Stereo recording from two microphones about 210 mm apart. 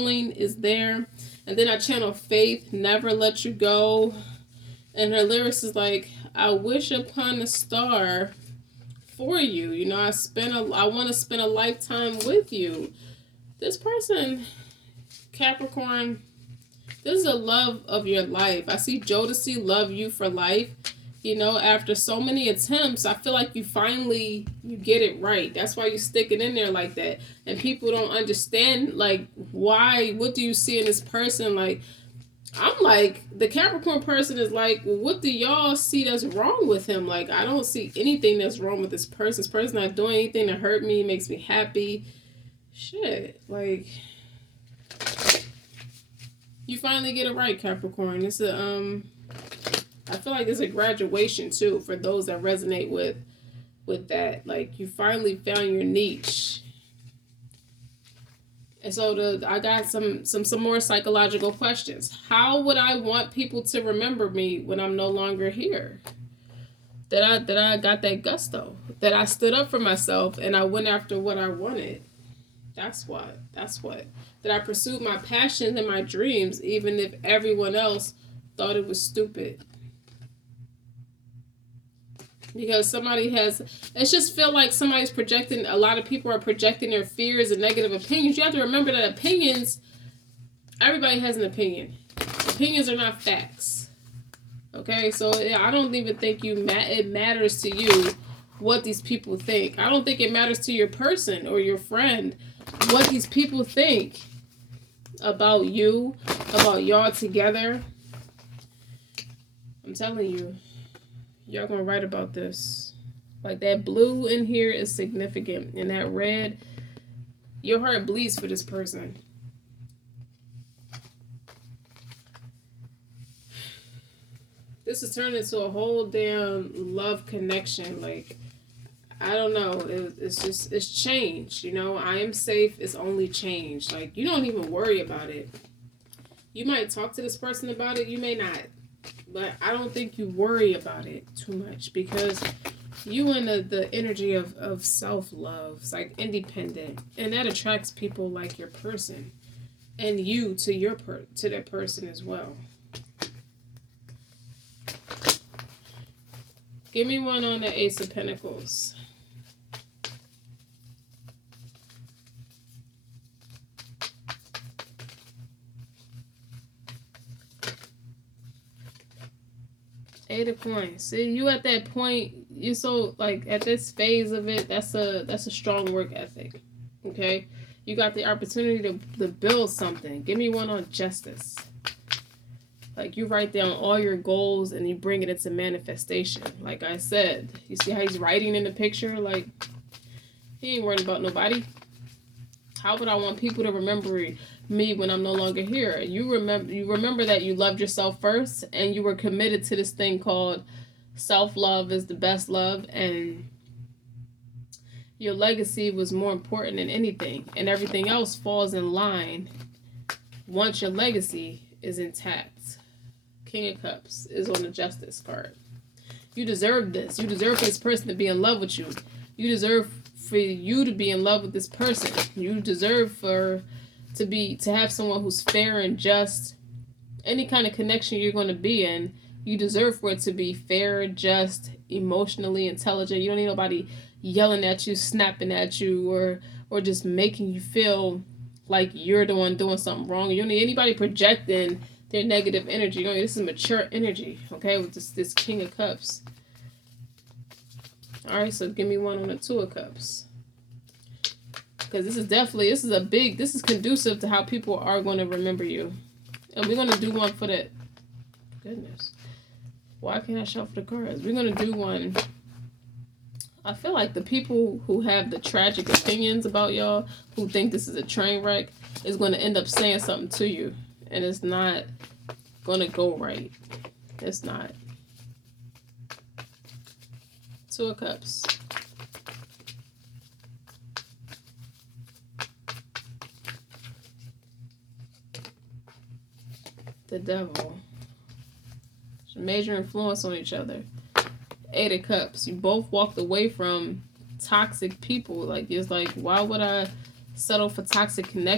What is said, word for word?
is there. And then I channel Faith, Never Let You Go. And her lyrics is like, I wish upon a star for you. You know, I spend a, I want to spend a lifetime with you. This person, Capricorn, this is a love of your life. I see Jodeci, love you for life. You know, after so many attempts, I feel like you finally, you get it right. That's why you stick it in there like that. And people don't understand, like, why, what do you see in this person? Like, I'm like, the Capricorn person is like, well, what do y'all see that's wrong with him? Like, I don't see anything that's wrong with this person. This person's not doing anything to hurt me, makes me happy. Shit, like, you finally get it right, Capricorn. It's a, um... I feel like it's a graduation too for those that resonate with with that. Like, you finally found your niche. And so the I got some some some more psychological questions. How would I want people to remember me when I'm no longer here? That I that I got that gusto. That I stood up for myself and I went after what I wanted. That's what. That's what. That I pursued my passions and my dreams even if everyone else thought it was stupid. Because somebody has, it's just feel like somebody's projecting, a lot of people are projecting their fears and negative opinions. You have to remember that opinions, everybody has an opinion. Opinions are not facts. Okay, so I don't even think you ma- it matters to you what these people think. I don't think it matters to your person or your friend what these people think about you, about y'all together. I'm telling you. Y'all gonna write about this. Like, that blue in here is significant. And that red, your heart bleeds for this person. This is turned into a whole damn love connection. Like, I don't know. It, it's just, it's change. You know, I am safe. It's only change. Like, you don't even worry about it. You might talk to this person about it. You may not. But I don't think you worry about it too much because you in the, the energy of, of self-love. It's like independent. And that attracts people like your person. And you to your per to that person as well. Give me one on the Ace of Pentacles. Eight of Coins. See, you at that point, you so like at this phase of it, that's a that's a strong work ethic. Okay? You got the opportunity to, to build something. Give me one on Justice. Like, you write down all your goals and you bring it into manifestation. Like I said, you see how he's writing in the picture? Like, he ain't worried about nobody. How would I want people to remember me when I'm no longer here? You remember you remember that you loved yourself first and you were committed to this thing called self-love is the best love, and your legacy was more important than anything, and everything else falls in line once your legacy is intact. King of Cups is on the Justice card. You deserve this. You deserve for this person to be in love with you. You deserve for you to be in love with this person. You deserve for to be to have someone who's fair and just. Any kind of connection you're going to be in, you deserve for it to be fair, just, emotionally intelligent. You don't need nobody yelling at you, snapping at you, or or just making you feel like you're the one doing something wrong. You don't need anybody projecting their negative energy. You know, this is mature energy, okay, with this, this King of Cups. All right, so give me one on the Two of Cups. Because this is definitely, this is a big, this is conducive to how people are going to remember you. And we're going to do one for that. Goodness. Why can't I shuffle the cards? We're going to do one. I feel like the people who have the tragic opinions about y'all, who think this is a train wreck, is going to end up saying something to you. And it's not going to go right. It's not. Two of Cups. The Devil. Major influence on each other. Eight of Cups. You both walked away from toxic people. Like, it's like, why would I settle for toxic connections?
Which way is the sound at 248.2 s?
20° left (ahead or behind).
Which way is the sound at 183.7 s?
25° left (ahead or behind).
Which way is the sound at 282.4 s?
Centre (ahead or behind).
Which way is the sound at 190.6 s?
20° left (ahead or behind).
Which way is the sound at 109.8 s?
25° left (ahead or behind).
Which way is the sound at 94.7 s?
25° left (ahead or behind).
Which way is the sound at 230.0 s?
20° left (ahead or behind).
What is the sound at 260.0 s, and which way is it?
Speech, 20° left (ahead or behind).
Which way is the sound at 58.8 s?
25° left (ahead or behind).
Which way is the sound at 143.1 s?
25° left (ahead or behind).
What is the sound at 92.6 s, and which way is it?
Speech, 25° left (ahead or behind).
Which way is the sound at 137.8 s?
25° left (ahead or behind).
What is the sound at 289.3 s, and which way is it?
Speech, 20° left (ahead or behind).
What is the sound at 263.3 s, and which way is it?
Speech, 20° left (ahead or behind).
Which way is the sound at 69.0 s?
25° left (ahead or behind).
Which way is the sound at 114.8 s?
20° left (ahead or behind).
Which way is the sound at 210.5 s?
20° left (ahead or behind).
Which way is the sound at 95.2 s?
25° left (ahead or behind).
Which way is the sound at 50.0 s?
25° left (ahead or behind).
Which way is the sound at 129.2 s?
25° left (ahead or behind).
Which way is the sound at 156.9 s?
25° left (ahead or behind).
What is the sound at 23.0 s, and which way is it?
A woman's voice, 25° left (ahead or behind).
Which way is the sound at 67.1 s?
25° left (ahead or behind).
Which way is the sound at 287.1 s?
20° left (ahead or behind).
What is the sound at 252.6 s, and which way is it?
Speech, 20° left (ahead or behind).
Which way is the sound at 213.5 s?
20° left (ahead or behind).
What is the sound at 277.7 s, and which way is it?
Speech, 20° left (ahead or behind).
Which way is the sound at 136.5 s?
25° left (ahead or behind).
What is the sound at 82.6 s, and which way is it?
A woman's voice, 25° left (ahead or behind).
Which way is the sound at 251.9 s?
20° left (ahead or behind).